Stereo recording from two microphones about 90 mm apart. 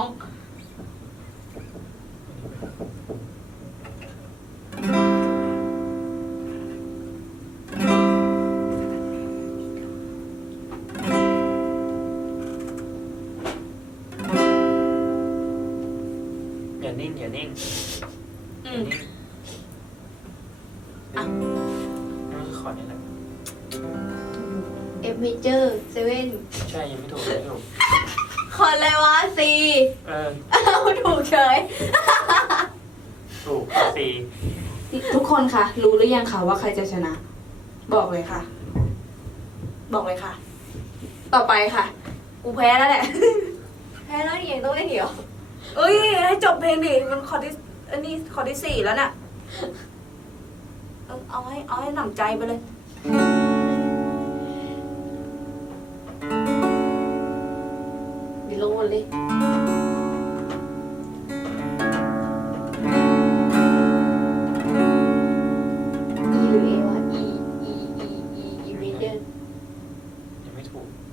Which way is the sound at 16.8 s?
10° right (ahead or behind).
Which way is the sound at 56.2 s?
10° right (ahead or behind).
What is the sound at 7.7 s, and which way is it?
Music, 20° right (ahead or behind).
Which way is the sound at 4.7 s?
20° right (ahead or behind).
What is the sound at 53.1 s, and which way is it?
Music, 20° right (ahead or behind).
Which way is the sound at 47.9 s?
Centre (ahead or behind).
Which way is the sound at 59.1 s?
15° right (ahead or behind).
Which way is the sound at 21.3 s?
20° right (ahead or behind).